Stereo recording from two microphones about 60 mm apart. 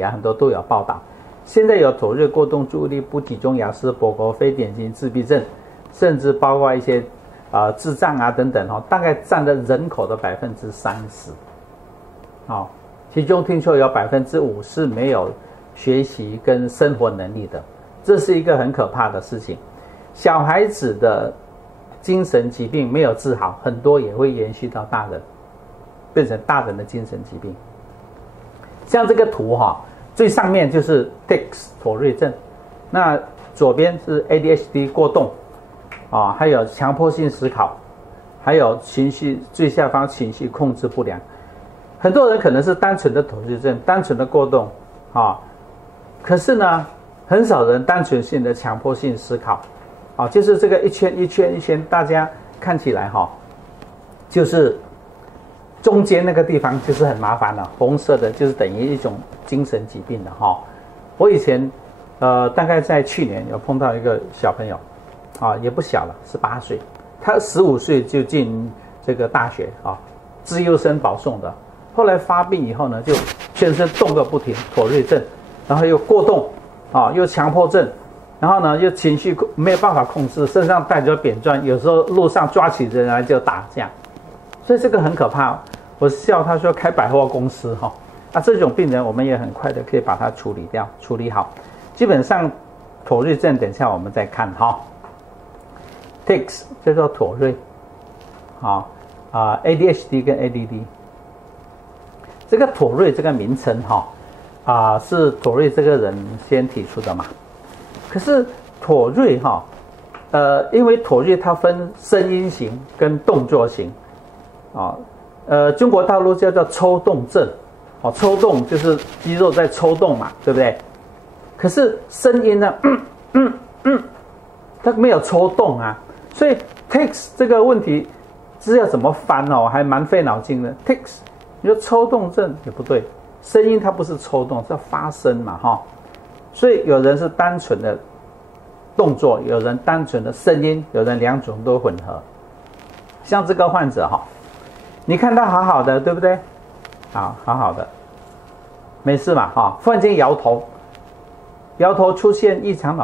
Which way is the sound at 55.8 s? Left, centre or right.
Left.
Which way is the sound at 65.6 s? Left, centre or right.
Left.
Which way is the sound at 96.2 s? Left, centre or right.
Left.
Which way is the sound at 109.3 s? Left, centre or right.
Left.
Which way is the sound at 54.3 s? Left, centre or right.
Left.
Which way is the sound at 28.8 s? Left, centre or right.
Left.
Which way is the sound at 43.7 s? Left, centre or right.
Left.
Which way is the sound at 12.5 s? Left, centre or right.
Left.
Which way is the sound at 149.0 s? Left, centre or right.
Left.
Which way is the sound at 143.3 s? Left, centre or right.
Left.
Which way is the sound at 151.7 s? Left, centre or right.
Left.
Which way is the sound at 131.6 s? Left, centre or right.
Left.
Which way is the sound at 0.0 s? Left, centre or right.
Left.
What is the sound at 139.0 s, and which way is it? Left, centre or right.
Speech, left.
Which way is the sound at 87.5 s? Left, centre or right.
Left.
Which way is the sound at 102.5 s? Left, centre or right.
Left.